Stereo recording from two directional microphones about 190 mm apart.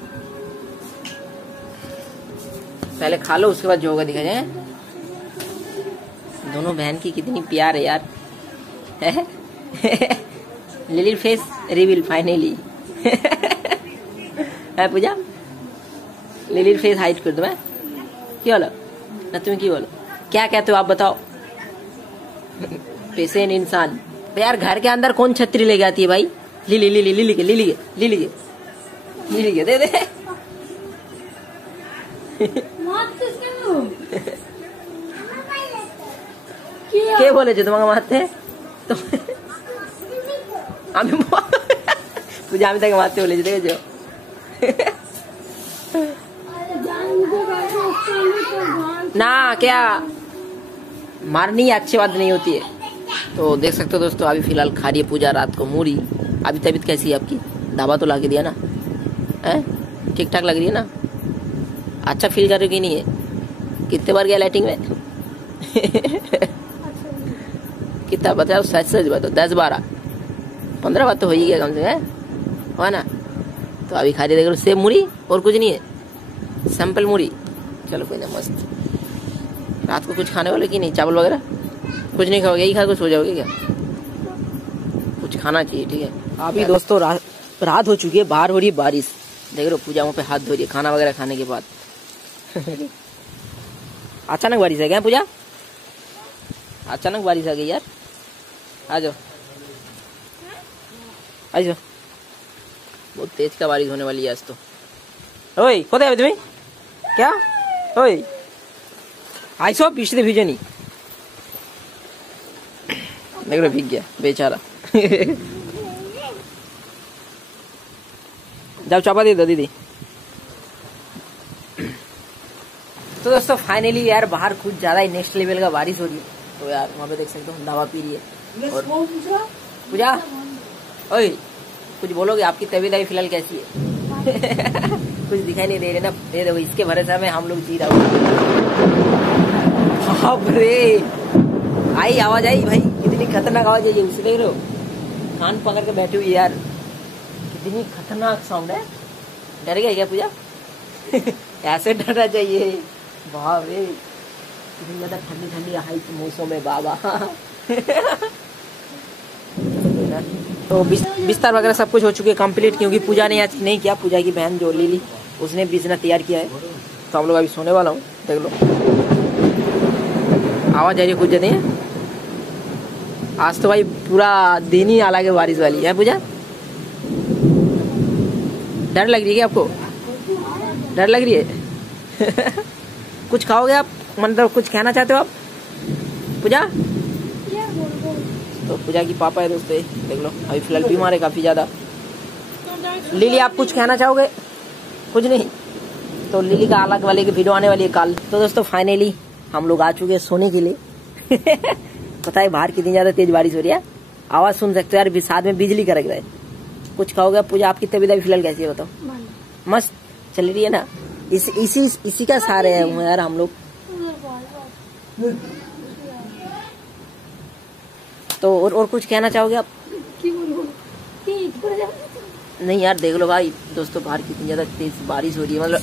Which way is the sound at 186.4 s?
Centre (ahead or behind).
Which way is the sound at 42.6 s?
Centre (ahead or behind).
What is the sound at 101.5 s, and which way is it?
Speech, 5° right (ahead or behind).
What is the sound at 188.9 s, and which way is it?
Speech, centre (ahead or behind).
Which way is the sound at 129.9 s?
10° right (ahead or behind).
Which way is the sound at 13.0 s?
Centre (ahead or behind).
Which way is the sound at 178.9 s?
Centre (ahead or behind).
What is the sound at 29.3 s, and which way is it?
Speech, centre (ahead or behind).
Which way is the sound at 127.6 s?
15° left (ahead or behind).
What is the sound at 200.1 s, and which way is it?
Speech, 20° right (ahead or behind).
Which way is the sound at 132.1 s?
Centre (ahead or behind).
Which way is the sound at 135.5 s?
10° left (ahead or behind).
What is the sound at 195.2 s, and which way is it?
Speech, 5° left (ahead or behind).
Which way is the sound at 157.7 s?
5° left (ahead or behind).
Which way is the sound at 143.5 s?
15° left (ahead or behind).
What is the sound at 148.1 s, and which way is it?
A woman's voice, centre (ahead or behind).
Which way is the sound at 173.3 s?
Centre (ahead or behind).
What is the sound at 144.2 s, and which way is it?
Speech, 30° left (ahead or behind).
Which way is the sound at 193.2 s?
5° right (ahead or behind).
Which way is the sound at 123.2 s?
5° right (ahead or behind).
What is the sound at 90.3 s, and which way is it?
Speech, 5° left (ahead or behind).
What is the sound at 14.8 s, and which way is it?
A woman's voice, centre (ahead or behind).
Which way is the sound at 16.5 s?
Centre (ahead or behind).